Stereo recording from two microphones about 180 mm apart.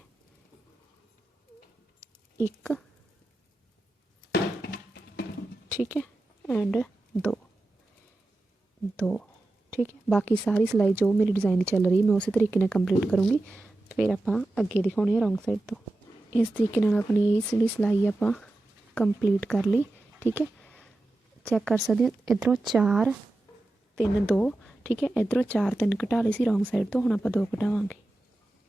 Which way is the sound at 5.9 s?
10° left (ahead or behind).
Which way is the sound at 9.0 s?
5° left (ahead or behind).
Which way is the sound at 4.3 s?
60° left (ahead or behind).